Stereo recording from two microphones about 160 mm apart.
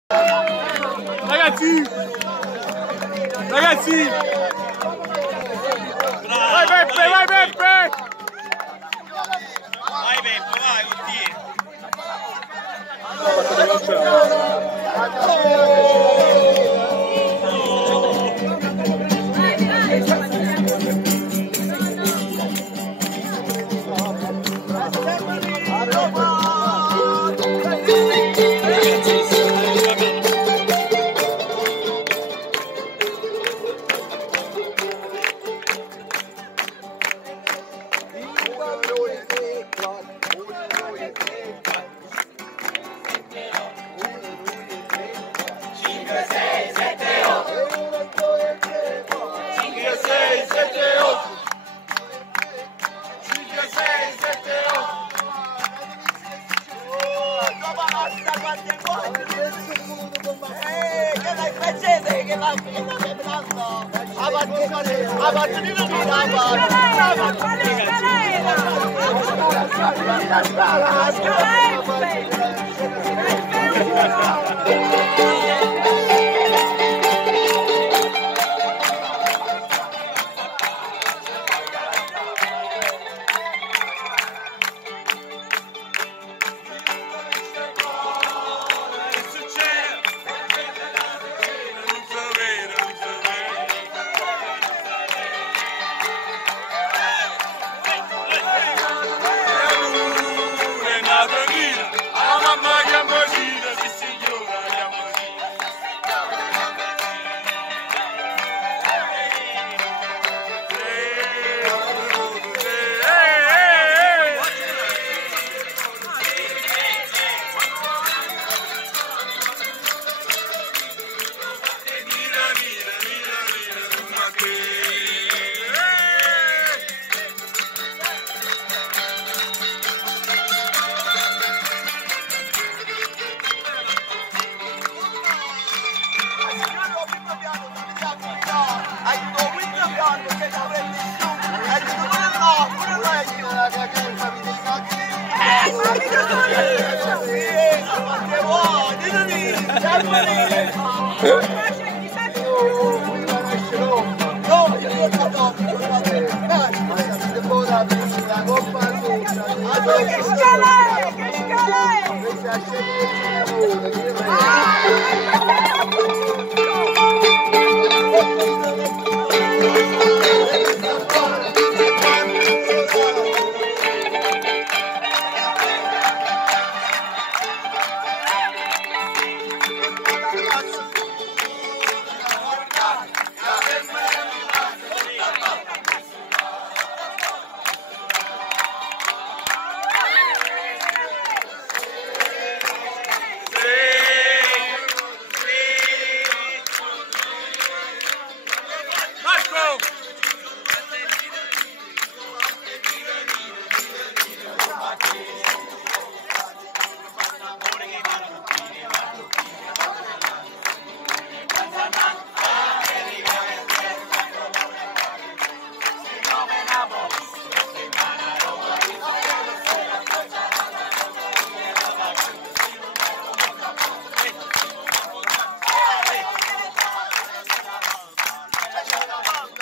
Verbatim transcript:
Ragazzi! Ragazzi! Vai Beppe, vai Beppe! Vai Beppe, vai, continui!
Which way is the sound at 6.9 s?
5° left (ahead or behind).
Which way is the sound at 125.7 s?
20° left (ahead or behind).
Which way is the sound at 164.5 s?
5° right (ahead or behind).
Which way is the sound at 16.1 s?
75° left (ahead or behind).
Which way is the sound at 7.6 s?
10° left (ahead or behind).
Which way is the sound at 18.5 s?
70° left (ahead or behind).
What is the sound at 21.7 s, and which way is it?
Music, 90° left.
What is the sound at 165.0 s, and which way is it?
Music, centre (ahead or behind).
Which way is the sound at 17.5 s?
45° left (ahead or behind).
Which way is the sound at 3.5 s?
5° left (ahead or behind).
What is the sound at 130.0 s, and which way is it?
Music, 25° left (ahead or behind).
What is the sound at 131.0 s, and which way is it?
Music, 35° left (ahead or behind).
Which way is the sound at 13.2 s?
15° left (ahead or behind).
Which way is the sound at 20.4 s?
65° left (ahead or behind).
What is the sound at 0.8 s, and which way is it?
Run, 5° right (ahead or behind).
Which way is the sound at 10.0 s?
55° left (ahead or behind).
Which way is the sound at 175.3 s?
20° left (ahead or behind).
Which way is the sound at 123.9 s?
15° left (ahead or behind).